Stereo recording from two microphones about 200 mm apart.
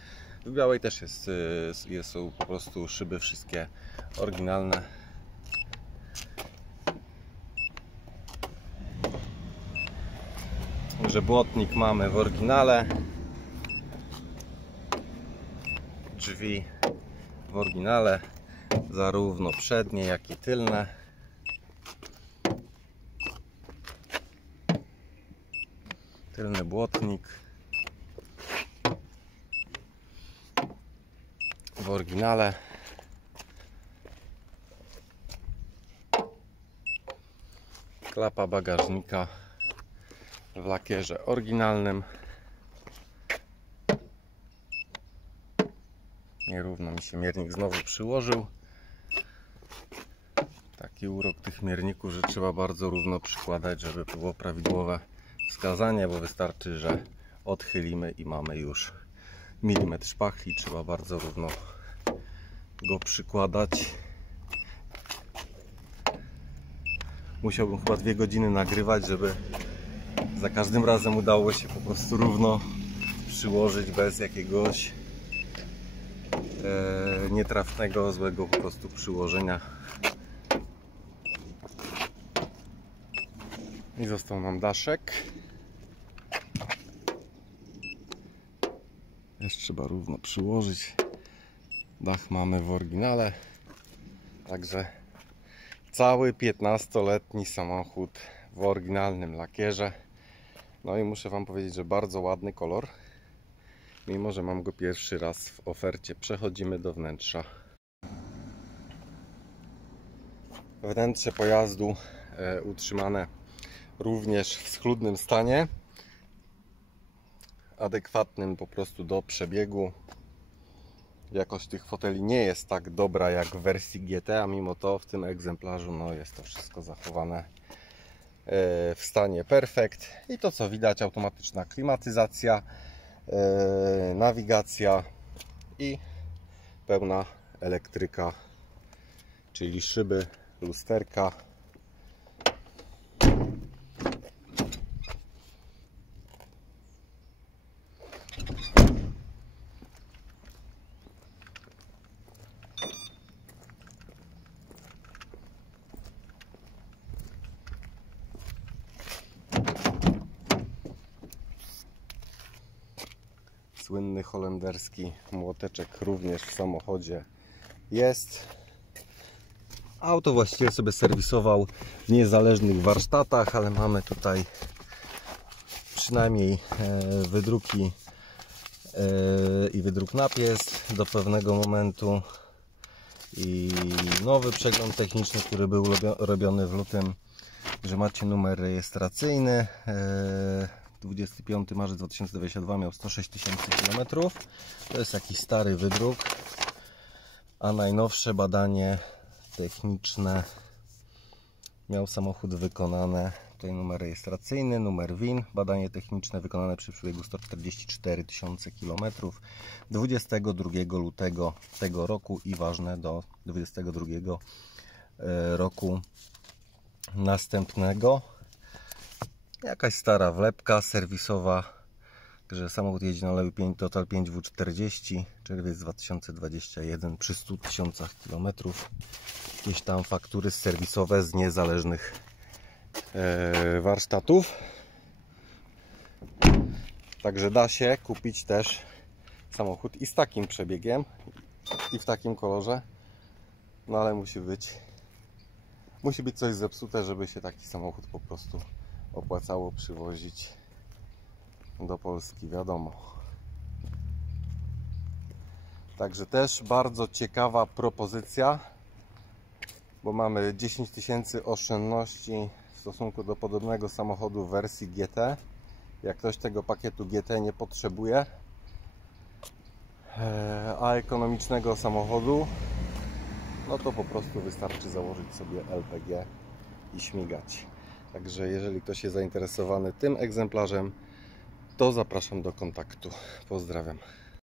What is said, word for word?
W białej też jest, jest, są po prostu szyby wszystkie oryginalne. Także błotnik mamy w oryginale. Drzwi w oryginale, zarówno przednie, jak i tylne. Tylny błotnik w oryginale. Klapa bagażnika w lakierze oryginalnym. Nierówno mi się miernik znowu przyłożył. Taki urok tych mierników, że trzeba bardzo równo przykładać, żeby było prawidłowe wskazanie, bo wystarczy, że odchylimy i mamy już milimetr szpachli. Trzeba bardzo równo go przykładać. Musiałbym chyba dwie godziny nagrywać, żeby za każdym razem udało się po prostu równo przyłożyć, bez jakiegoś e, nietrafnego, złego po prostu przyłożenia. I został nam daszek. Też trzeba równo przyłożyć. Dach mamy w oryginale. Także cały piętnastoletni samochód w oryginalnym lakierze. No i muszę Wam powiedzieć, że bardzo ładny kolor. Mimo że mam go pierwszy raz w ofercie. Przechodzimy do wnętrza. Wnętrze pojazdu e, utrzymane również w schludnym stanie, adekwatnym po prostu do przebiegu. Jakość tych foteli nie jest tak dobra jak w wersji G T, a mimo to w tym egzemplarzu no, jest to wszystko zachowane w stanie perfekt. I to co widać, automatyczna klimatyzacja, nawigacja i pełna elektryka, czyli szyby, lusterka. Słynny holenderski młoteczek również w samochodzie jest. Auto właściwie sobie serwisował w niezależnych warsztatach, ale mamy tutaj przynajmniej wydruki i wydruk napies do pewnego momentu i nowy przegląd techniczny, który był robiony w lutym, że macie numer rejestracyjny. dwudziestego piątego marca dwa tysiące dwudziestego drugiego miał sto sześć tysięcy kilometrów. To jest jakiś stary wydruk, a najnowsze badanie techniczne miał samochód wykonane, tutaj numer rejestracyjny, numer V I N, badanie techniczne wykonane przy przebiegu sto czterdzieści cztery tysiące kilometrów dwudziestego drugiego lutego tego roku i ważne do dwudziestego drugiego roku następnego. Jakaś stara wlepka serwisowa, że samochód jeździ na oleju Total pięć W czterdzieści, czerwiec dwa tysiące dwudziesty pierwszy przy stu tysiącach kilometrów. Jakieś tam faktury serwisowe z niezależnych e, warsztatów. Także da się kupić też samochód i z takim przebiegiem i w takim kolorze, no ale musi być musi być coś zepsute, żeby się taki samochód po prostu opłacało przywozić do Polski, wiadomo. Także też bardzo ciekawa propozycja, bo mamy dziesięć tysięcy oszczędności w stosunku do podobnego samochodu w wersji G T. Jak ktoś tego pakietu G T nie potrzebuje, a ekonomicznego samochodu, no to po prostu wystarczy założyć sobie L P G i śmigać. Także jeżeli ktoś jest zainteresowany tym egzemplarzem, to zapraszam do kontaktu. Pozdrawiam.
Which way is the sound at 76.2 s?
10° left (ahead or behind).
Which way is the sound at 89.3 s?
35° left (ahead or behind).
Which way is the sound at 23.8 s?
5° left (ahead or behind).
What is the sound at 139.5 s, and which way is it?
Speech, 30° left (ahead or behind).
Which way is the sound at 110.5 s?
15° left (ahead or behind).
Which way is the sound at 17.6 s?
10° left (ahead or behind).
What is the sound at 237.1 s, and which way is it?
Speech, 10° left (ahead or behind).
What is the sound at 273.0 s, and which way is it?
Vehicle, 60° left (ahead or behind).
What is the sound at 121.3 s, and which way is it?
Speech, 5° left (ahead or behind).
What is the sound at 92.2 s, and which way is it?
Speech, 40° left (ahead or behind).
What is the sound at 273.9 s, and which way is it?
Speech, 55° left (ahead or behind).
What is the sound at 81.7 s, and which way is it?
Biting, 10° left (ahead or behind).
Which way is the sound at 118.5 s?
10° left (ahead or behind).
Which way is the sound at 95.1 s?
Centre (ahead or behind).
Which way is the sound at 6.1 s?
5° right (ahead or behind).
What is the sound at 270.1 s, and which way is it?
Speech, 10° left (ahead or behind).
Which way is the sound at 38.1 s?
10° left (ahead or behind).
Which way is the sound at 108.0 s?
55° left (ahead or behind).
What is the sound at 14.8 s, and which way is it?
Tick, 60° left (ahead or behind).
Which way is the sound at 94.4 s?
15° left (ahead or behind).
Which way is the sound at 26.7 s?
15° left (ahead or behind).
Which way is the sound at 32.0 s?
10° right (ahead or behind).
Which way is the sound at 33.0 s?
10° right (ahead or behind).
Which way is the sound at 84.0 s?
10° left (ahead or behind).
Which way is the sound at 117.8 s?
Centre (ahead or behind).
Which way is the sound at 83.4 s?
5° right (ahead or behind).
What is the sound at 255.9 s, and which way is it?
Speech, 15° left (ahead or behind).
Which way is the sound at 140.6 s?
15° left (ahead or behind).